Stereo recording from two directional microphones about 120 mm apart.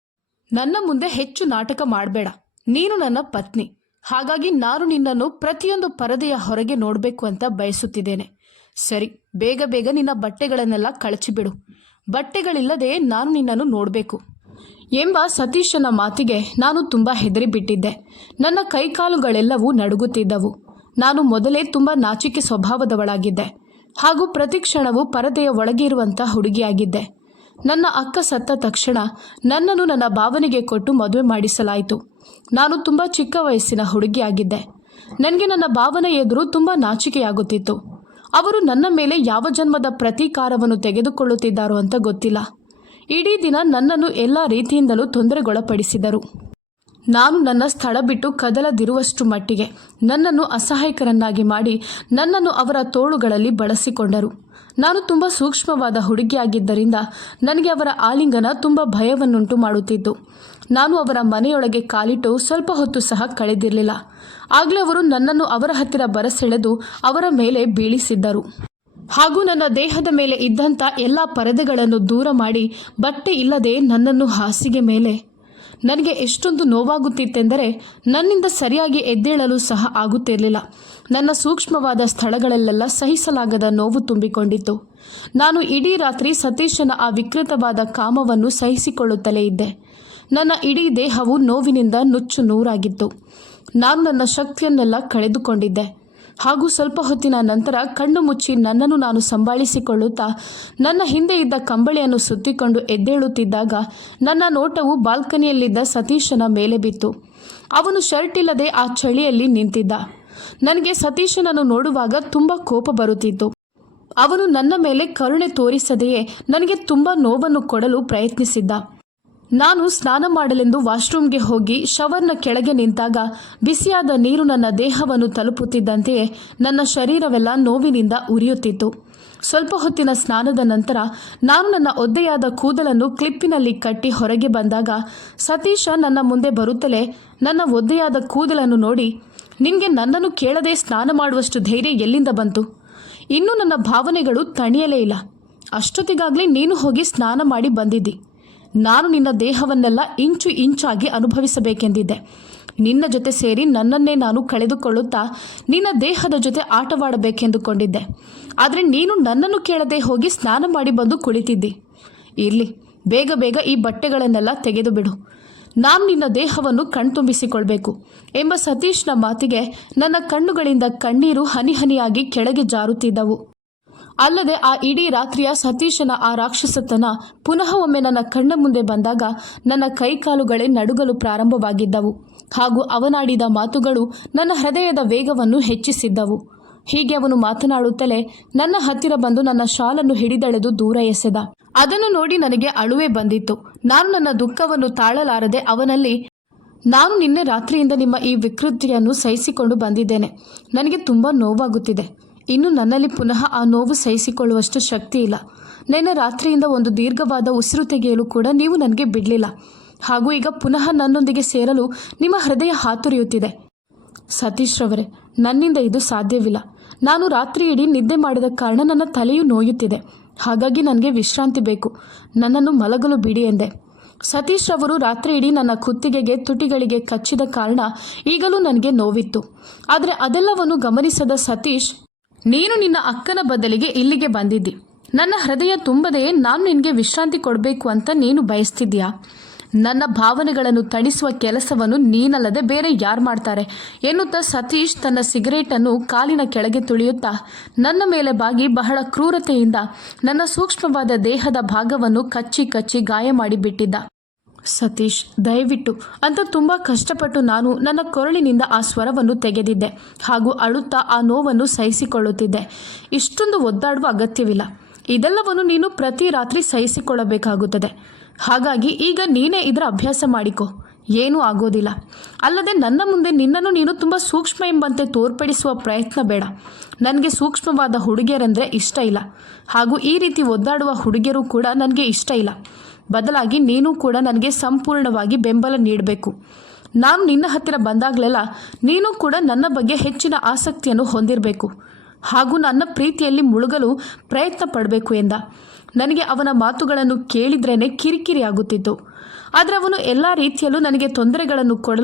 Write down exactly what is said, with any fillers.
ನನ್ನ ಮುಂದೆ ಹೆಚ್ಚು ನಾಟಕ ಮಾಡಬೇಡ. ನೀನು ನನ್ನ ಪತ್ನಿ, ಹಾಗಾಗಿ ನಾನು ನಿನ್ನನ್ನು ಪ್ರತಿಯೊಂದು ಪರದೆಯ ಹೊರಗೆ ನೋಡಬೇಕು ಅಂತ ಬಯಸುತ್ತಿದ್ದೇನೆ. ಸರಿ, ಬೇಗ ಬೇಗ ನಿನ್ನ ಬಟ್ಟೆಗಳನ್ನೆಲ್ಲ ಕಳಚಿಬಿಡು. ಬಟ್ಟೆಗಳಿಲ್ಲದೆ ನಾನು ನಿನ್ನನ್ನು ನೋಡಬೇಕು ಎಂಬ ಸತೀಶನ ಮಾತಿಗೆ ನಾನು ತುಂಬ ಹೆದರಿ ಬಿಟ್ಟಿದ್ದೆ. ನನ್ನ ಕೈಕಾಲುಗಳೆಲ್ಲವೂ ನಡುಗುತ್ತಿದ್ದವು. ನಾನು ಮೊದಲೇ ತುಂಬ ನಾಚಿಕೆ ಸ್ವಭಾವದವಳಾಗಿದ್ದೆ ಹಾಗೂ ಪ್ರತಿಕ್ಷಣವೂ ಪರದೆಯ ಒಳಗೆ ಇರುವಂಥ ಹುಡುಗಿಯಾಗಿದ್ದೆ. ನನ್ನ ಅಕ್ಕ ಸತ್ತ ತಕ್ಷಣ ನನ್ನನ್ನು ನನ್ನ ಭಾವನೆಗೆ ಕೊಟ್ಟು ಮದುವೆ ಮಾಡಿಸಲಾಯಿತು. ನಾನು ತುಂಬ ಚಿಕ್ಕ ವಯಸ್ಸಿನ ಹುಡುಗಿಯಾಗಿದ್ದೆ. ನನಗೆ ನನ್ನ ಭಾವನೆ ಎದುರು ತುಂಬ ನಾಚಿಕೆಯಾಗುತ್ತಿತ್ತು. ಅವರು ನನ್ನ ಮೇಲೆ ಯಾವ ಜನ್ಮದ ಪ್ರತೀಕಾರವನ್ನು ತೆಗೆದುಕೊಳ್ಳುತ್ತಿದ್ದಾರೋ ಅಂತ ಗೊತ್ತಿಲ್ಲ. ಇಡೀ ದಿನ ನನ್ನನ್ನು ಎಲ್ಲ ರೀತಿಯಿಂದಲೂ ತೊಂದರೆಗೊಳಪಡಿಸಿದರು. ನಾನು ನನ್ನ ಸ್ಥಳ ಬಿಟ್ಟು ಕದಲದಿರುವಷ್ಟು ಮಟ್ಟಿಗೆ ನನ್ನನ್ನು ಅಸಹಾಯಕರನ್ನಾಗಿ ಮಾಡಿ ನನ್ನನ್ನು ಅವರ ತೋಳುಗಳಲ್ಲಿ ಬಳಸಿಕೊಂಡರು. ನಾನು ತುಂಬ ಸೂಕ್ಷ್ಮವಾದ ಹುಡುಗಿಯಾಗಿದ್ದರಿಂದ ನನಗೆ ಅವರ ಆಲಿಂಗನ ತುಂಬ ಭಯವನ್ನುಂಟು ಮಾಡುತ್ತಿತ್ತು. ನಾನು ಅವರ ಮನೆಯೊಳಗೆ ಕಾಲಿಟ್ಟು ಸ್ವಲ್ಪ ಹೊತ್ತು ಸಹ ಕಳೆದಿರಲಿಲ್ಲ. ಆಗಲೇ ಅವರು ನನ್ನನ್ನು ಅವರ ಹತ್ತಿರ ಬರಸೆಳೆದು ಅವರ ಮೇಲೆ ಬೀಳಿಸಿದ್ದರು ಹಾಗೂ ನನ್ನ ದೇಹದ ಮೇಲೆ ಇದ್ದಂಥ ಎಲ್ಲ ಪರದೆಗಳನ್ನು ದೂರ ಮಾಡಿ ಬಟ್ಟೆ ಇಲ್ಲದೆ ನನ್ನನ್ನು ಹಾಸಿಗೆ ಮೇಲೆ. ನನಗೆ ಎಷ್ಟೊಂದು ನೋವಾಗುತ್ತಿತ್ತೆಂದರೆ ನನ್ನಿಂದ ಸರಿಯಾಗಿ ಎದ್ದೇಳಲು ಸಹ ಆಗುತ್ತಿರಲಿಲ್ಲ. ನನ್ನ ಸೂಕ್ಷ್ಮವಾದ ಸ್ಥಳಗಳಲ್ಲೆಲ್ಲ ಸಹಿಸಲಾಗದ ನೋವು ತುಂಬಿಕೊಂಡಿತ್ತು. ನಾನು ಇಡೀ ರಾತ್ರಿ ಸತೀಶನ ಆ ವಿಕೃತವಾದ ಕಾಮವನ್ನು ಸಹಿಸಿಕೊಳ್ಳುತ್ತಲೇ ಇದ್ದೆ. ನನ್ನ ಇಡೀ ದೇಹವು ನೋವಿನಿಂದ ನುಚ್ಚು ನೂರಾಗಿತ್ತು. ನಾನು ನನ್ನ ಶಕ್ತಿಯನ್ನೆಲ್ಲ ಕಳೆದುಕೊಂಡಿದ್ದೆ ಹಾಗೂ ಸ್ವಲ್ಪ ಹೊತ್ತಿನ ನಂತರ ಕಣ್ಣು ಮುಚ್ಚಿ ನನ್ನನ್ನು ನಾನು ಸಂಭಾಳಿಸಿಕೊಳ್ಳುತ್ತಾ ನನ್ನ ಹಿಂದೆ ಇದ್ದ ಕಂಬಳಿಯನ್ನು ಸುತ್ತಿಕೊಂಡು ಎದ್ದೇಳುತ್ತಿದ್ದಾಗ ನನ್ನ ನೋಟವು ಬಾಲ್ಕನಿಯಲ್ಲಿದ್ದ ಸತೀಶನ ಮೇಲೆ ಬಿತ್ತು. ಅವನು ಶರ್ಟ್ ಇಲ್ಲದೆ ಆ ಚಳಿಯಲ್ಲಿ ನಿಂತಿದ್ದ. ನನಗೆ ಸತೀಶನನ್ನು ನೋಡುವಾಗ ತುಂಬ ಕೋಪ ಬರುತ್ತಿತ್ತು. ಅವನು ನನ್ನ ಮೇಲೆ ಕರುಣೆ ತೋರಿಸದೆಯೇ ನನಗೆ ತುಂಬ ನೋವನ್ನು ಕೊಡಲು ಪ್ರಯತ್ನಿಸಿದ್ದ. ನಾನು ಸ್ನಾನ ಮಾಡಲೆಂದು ವಾಶ್ರೂಮ್ಗೆ ಹೋಗಿ ಶವರ್ನ ಕೆಳಗೆ ನಿಂತಾಗ ಬಿಸಿಯಾದ ನೀರು ನನ್ನ ದೇಹವನ್ನು ತಲುಪುತ್ತಿದ್ದಂತೆಯೇ ನನ್ನ ಶರೀರವೆಲ್ಲ ನೋವಿನಿಂದ ಉರಿಯುತ್ತಿತ್ತು. ಸ್ವಲ್ಪ ಹೊತ್ತಿನ ಸ್ನಾನದ ನಂತರ ನಾನು ನನ್ನ ಒದ್ದೆಯಾದ ಕೂದಲನ್ನು ಕ್ಲಿಪ್ಪಿನಲ್ಲಿ ಕಟ್ಟಿ ಹೊರಗೆ ಬಂದಾಗ ಸತೀಶ ನನ್ನ ಮುಂದೆ ಬರುತ್ತಲೇ ನನ್ನ ಒದ್ದೆಯಾದ ಕೂದಲನ್ನು ನೋಡಿ, ನಿನಗೆ ನನ್ನನ್ನು ಕೇಳದೆ ಸ್ನಾನ ಮಾಡುವಷ್ಟು ಧೈರ್ಯ ಎಲ್ಲಿಂದ ಬಂತು? ಇನ್ನೂ ನನ್ನ ಭಾವನೆಗಳು ತಣಿಯಲೇ ಇಲ್ಲ. ಅಷ್ಟೊತ್ತಿಗಾಗಲೇ ನೀನು ಹೋಗಿ ಸ್ನಾನ ಮಾಡಿ ಬಂದಿದ್ದಿ. ನಾನು ನಿನ್ನ ದೇಹವನ್ನೆಲ್ಲ ಇಂಚು ಇಂಚಾಗಿ ಅನುಭವಿಸಬೇಕೆಂದಿದ್ದೆ. ನಿನ್ನ ಜೊತೆ ಸೇರಿ ನನ್ನನ್ನೇ ನಾನು ಕಳೆದುಕೊಳ್ಳುತ್ತಾ ನಿನ್ನ ದೇಹದ ಜೊತೆ ಆಟವಾಡಬೇಕೆಂದುಕೊಂಡಿದ್ದೆ. ಆದರೆ ನೀನು ನನ್ನನ್ನು ಕೇಳದೆ ಹೋಗಿ ಸ್ನಾನ ಮಾಡಿ ಬಂದು ಕುಳಿತಿದ್ದಿ. ಇರಲಿ, ಬೇಗ ಬೇಗ ಈ ಬಟ್ಟೆಗಳನ್ನೆಲ್ಲ ತೆಗೆದು ಬಿಡು. ನಾನು ನಿನ್ನ ದೇಹವನ್ನು ಕಣ್ತುಂಬಿಸಿಕೊಳ್ಬೇಕು ಎಂಬ ಸತೀಶ್ನ ಮಾತಿಗೆ ನನ್ನ ಕಣ್ಣುಗಳಿಂದ ಕಣ್ಣೀರು ಹನಿ ಹನಿಯಾಗಿ ಕೆಳಗೆ ಜಾರುತ್ತಿದ್ದವು. ಅಲ್ಲದೆ ಆ ಇಡೀ ರಾತ್ರಿಯ ಸತೀಶನ ಆ ರಾಕ್ಷಸತನ ಪುನಃ ಒಮ್ಮೆ ನನ್ನ ಕಣ್ಣ ಮುಂದೆ ಬಂದಾಗ ನನ್ನ ಕೈಕಾಲುಗಳೇ ನಡುಗಲು ಪ್ರಾರಂಭವಾಗಿದ್ದವು. ಹಾಗೂ ಅವನಾಡಿದ ಮಾತುಗಳು ನನ್ನ ಹೃದಯದ ವೇಗವನ್ನು ಹೆಚ್ಚಿಸಿದ್ದವು. ಹೀಗೆ ಅವನು ಮಾತನಾಡುತ್ತಲೇ ನನ್ನ ಹತ್ತಿರ ಬಂದು ನನ್ನ ಶಾಲನ್ನು ಹಿಡಿದೆಳೆದು ದೂರ ಎಸೆದ. ಅದನ್ನು ನೋಡಿ ನನಗೆ ಅಳುವೆ ಬಂದಿತ್ತು. ನಾನು ನನ್ನ ದುಃಖವನ್ನು ತಾಳಲಾರದೆ ಅವನಲ್ಲಿ, ನಾನು ನಿನ್ನೆ ರಾತ್ರಿಯಿಂದ ನಿಮ್ಮ ಈ ವಿಕೃತಿಯನ್ನು ಸಹಿಸಿಕೊಂಡು ಬಂದಿದ್ದೇನೆ. ನನಗೆ ತುಂಬ ನೋವಾಗುತ್ತಿದೆ. ಇನ್ನು ನನ್ನಲ್ಲಿ ಪುನಃ ಆ ನೋವು ಸಹಿಸಿಕೊಳ್ಳುವಷ್ಟು ಶಕ್ತಿ ಇಲ್ಲ. ನಿನ್ನೆ ರಾತ್ರಿಯಿಂದ ಒಂದು ದೀರ್ಘವಾದ ಉಸಿರು ತೆಗೆಯಲು ಕೂಡ ನೀವು ನನಗೆ ಬಿಡಲಿಲ್ಲ. ಹಾಗೂ ಈಗ ಪುನಃ ನನ್ನೊಂದಿಗೆ ಸೇರಲು ನಿಮ್ಮ ಹೃದಯ ಹಾತುರಿಯುತ್ತಿದೆ. ಸತೀಶ್ ರವರೇ, ನನ್ನಿಂದ ಇದು ಸಾಧ್ಯವಿಲ್ಲ. ನಾನು ರಾತ್ರಿ ಇಡೀ ನಿದ್ದೆ ಮಾಡಿದ ಕಾರಣ ನನ್ನ ತಲೆಯು ನೋಯುತ್ತಿದೆ. ಹಾಗಾಗಿ ನನಗೆ ವಿಶ್ರಾಂತಿ ಬೇಕು. ನನ್ನನ್ನು ಮಲಗಲು ಬಿಡಿ ಎಂದೆ. ಸತೀಶ್ ರವರು ರಾತ್ರಿ ಇಡೀ ನನ್ನ ಕುತ್ತಿಗೆಗೆ ತುಟಿಗಳಿಗೆ ಕಚ್ಚಿದ ಕಾರಣ ಈಗಲೂ ನನಗೆ ನೋವಿತ್ತು. ಆದರೆ ಅದೆಲ್ಲವನ್ನು ಗಮನಿಸದ ಸತೀಶ್, ನೀನು ನಿನ್ನ ಅಕ್ಕನ ಬದಲಿಗೆ ಇಲ್ಲಿಗೆ ಬಂದಿದ್ದಿ. ನನ್ನ ಹೃದಯ ತುಂಬದೆಯೇ ನಾನು ನಿನಗೆ ವಿಶ್ರಾಂತಿ ಕೊಡಬೇಕು ಅಂತ ನೀನು ಬಯಸ್ತಿದ್ದೀಯಾ? ನನ್ನ ಭಾವನೆಗಳನ್ನು ತಣಿಸುವ ಕೆಲಸವನ್ನು ನೀನಲ್ಲದೆ ಬೇರೆ ಯಾರು ಮಾಡ್ತಾರೆ ಎನ್ನುತ್ತಾ ಸತೀಶ್ ತನ್ನ ಸಿಗರೇಟನ್ನು ಕಾಲಿನ ಕೆಳಗೆ ತುಳಿಯುತ್ತಾ ನನ್ನ ಮೇಲೆ ಬಾಗಿ ಬಹಳ ಕ್ರೂರತೆಯಿಂದ ನನ್ನ ಸೂಕ್ಷ್ಮವಾದ ದೇಹದ ಭಾಗವನ್ನು ಕಚ್ಚಿ ಕಚ್ಚಿ ಗಾಯ ಮಾಡಿಬಿಟ್ಟಿದ್ದ. ಸತೀಶ್, ದಯವಿಟ್ಟು ಅಂತ ತುಂಬ ಕಷ್ಟಪಟ್ಟು ನಾನು ನನ್ನ ಕೊರಳಿನಿಂದ ಆ ಸ್ವರವನ್ನು ತೆಗೆದಿದ್ದೆ. ಹಾಗೂ ಅಳುತ್ತಾ ಆ ನೋವನ್ನು ಸಹಿಸಿಕೊಳ್ಳುತ್ತಿದ್ದೆ. ಇಷ್ಟೊಂದು ಒದ್ದಾಡುವ ಅಗತ್ಯವಿಲ್ಲ. ಇದೆಲ್ಲವನ್ನು ನೀನು ಪ್ರತಿ ರಾತ್ರಿ ಸಹಿಸಿಕೊಳ್ಳಬೇಕಾಗುತ್ತದೆ. ಹಾಗಾಗಿ ಈಗ ನೀನೇ ಇದರ ಅಭ್ಯಾಸ ಮಾಡಿಕೊ. ಏನೂ ಆಗೋದಿಲ್ಲ. ಅಲ್ಲದೆ ನನ್ನ ಮುಂದೆ ನಿನ್ನನ್ನು ನೀನು ತುಂಬ ಸೂಕ್ಷ್ಮ ಎಂಬಂತೆ ತೋರ್ಪಡಿಸುವ ಪ್ರಯತ್ನ ಬೇಡ. ನನಗೆ ಸೂಕ್ಷ್ಮವಾದ ಹುಡುಗಿಯರಂದರೆ ಇಷ್ಟ ಇಲ್ಲ. ಹಾಗೂ ಈ ರೀತಿ ಒದ್ದಾಡುವ ಹುಡುಗಿಯರು ಕೂಡ ನನಗೆ ಇಷ್ಟ ಇಲ್ಲ. ಬದಲಾಗಿ ನೀನು ಕೂಡ ನನಗೆ ಸಂಪೂರ್ಣವಾಗಿ ಬೆಂಬಲ ನೀಡಬೇಕು. ನಾನು ನಿನ್ನ ಹತ್ತಿರ ಬಂದಾಗಲೆಲ್ಲ ನೀನು ಕೂಡ ನನ್ನ ಬಗ್ಗೆ ಹೆಚ್ಚಿನ ಆಸಕ್ತಿಯನ್ನು ಹೊಂದಿರಬೇಕು. ಹಾಗೂ ನನ್ನ ಪ್ರೀತಿಯಲ್ಲಿ ಮುಳುಗಲು ಪ್ರಯತ್ನ ಪಡಬೇಕು ಎಂದ. ನನಗೆ ಅವನ ಮಾತುಗಳನ್ನು ಕೇಳಿದ್ರೇ ಕಿರಿಕಿರಿ ಆಗುತ್ತಿತ್ತು. ಆದರೆ ಅವನು ಎಲ್ಲ ರೀತಿಯಲ್ಲೂ ನನಗೆ ತೊಂದರೆಗಳನ್ನು ಕೊಡಲು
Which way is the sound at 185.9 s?
55° left (ahead or behind).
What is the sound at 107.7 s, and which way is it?
A woman's voice, 55° left (ahead or behind).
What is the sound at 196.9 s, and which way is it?
A woman's voice, 60° left (ahead or behind).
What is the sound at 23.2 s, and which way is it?
A woman's voice, 60° left (ahead or behind).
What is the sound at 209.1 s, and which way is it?
A woman's voice, 60° left (ahead or behind).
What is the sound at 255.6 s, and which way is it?
A woman's voice, 60° left (ahead or behind).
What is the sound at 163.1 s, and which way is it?
A woman's voice, 70° left (ahead or behind).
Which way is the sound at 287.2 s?
60° left (ahead or behind).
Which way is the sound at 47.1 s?
55° left (ahead or behind).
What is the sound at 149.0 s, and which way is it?
A woman's voice, 65° left (ahead or behind).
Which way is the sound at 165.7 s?
55° left (ahead or behind).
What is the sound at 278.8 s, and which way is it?
A woman's voice, 65° left (ahead or behind).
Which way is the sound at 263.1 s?
50° left (ahead or behind).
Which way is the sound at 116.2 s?
55° left (ahead or behind).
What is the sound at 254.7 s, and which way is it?
A woman's voice, 70° left (ahead or behind).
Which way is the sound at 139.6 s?
60° left (ahead or behind).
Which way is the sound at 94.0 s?
55° left (ahead or behind).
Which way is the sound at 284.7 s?
55° left (ahead or behind).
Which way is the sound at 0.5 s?
70° left (ahead or behind).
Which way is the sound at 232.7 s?
50° left (ahead or behind).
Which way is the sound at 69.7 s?
60° left (ahead or behind).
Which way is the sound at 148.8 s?
75° left (ahead or behind).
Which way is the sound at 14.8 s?
60° left (ahead or behind).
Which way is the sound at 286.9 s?
45° left (ahead or behind).